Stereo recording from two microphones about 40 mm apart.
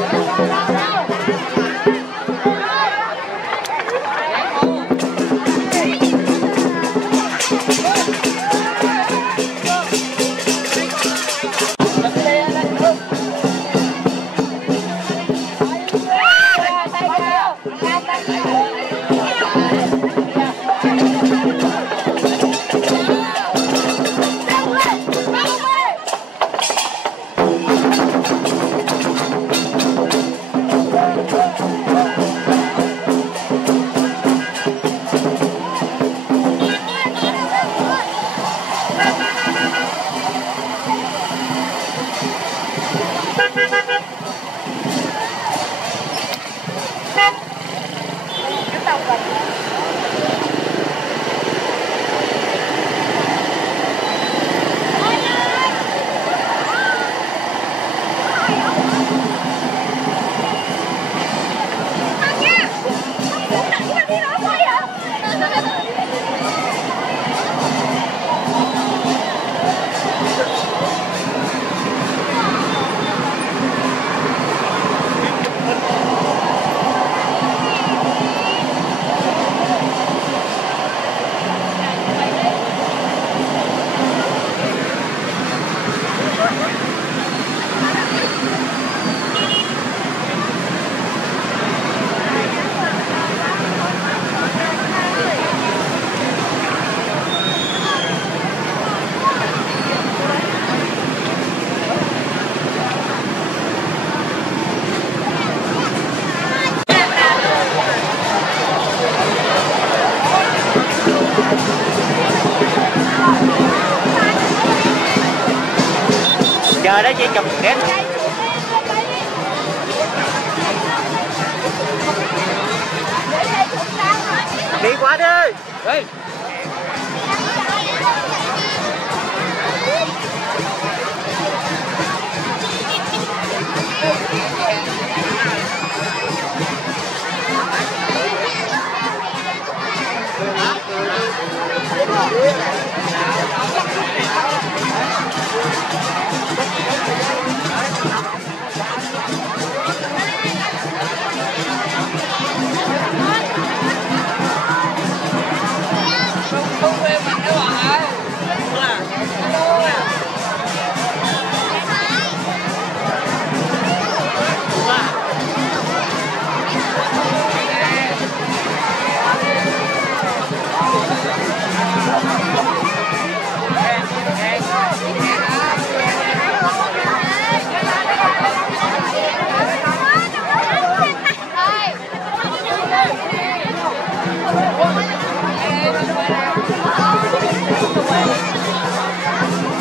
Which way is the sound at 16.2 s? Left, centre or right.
Centre.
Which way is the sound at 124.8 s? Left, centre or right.
Centre.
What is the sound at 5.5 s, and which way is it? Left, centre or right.
Music, centre.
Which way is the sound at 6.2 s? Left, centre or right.
Centre.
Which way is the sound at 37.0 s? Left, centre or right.
Right.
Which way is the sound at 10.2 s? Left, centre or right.
Centre.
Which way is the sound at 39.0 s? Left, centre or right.
Centre.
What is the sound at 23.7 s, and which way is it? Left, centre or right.
Music, right.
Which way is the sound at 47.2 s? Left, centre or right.
Right.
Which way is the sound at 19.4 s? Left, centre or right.
Right.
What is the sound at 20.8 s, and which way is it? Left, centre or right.
Music, centre.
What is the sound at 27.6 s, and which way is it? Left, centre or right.
Music, right.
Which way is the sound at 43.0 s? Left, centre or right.
Centre.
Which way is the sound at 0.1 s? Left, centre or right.
Centre.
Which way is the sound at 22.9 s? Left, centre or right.
Right.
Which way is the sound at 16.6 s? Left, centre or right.
Right.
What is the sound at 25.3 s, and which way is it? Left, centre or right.
Music, right.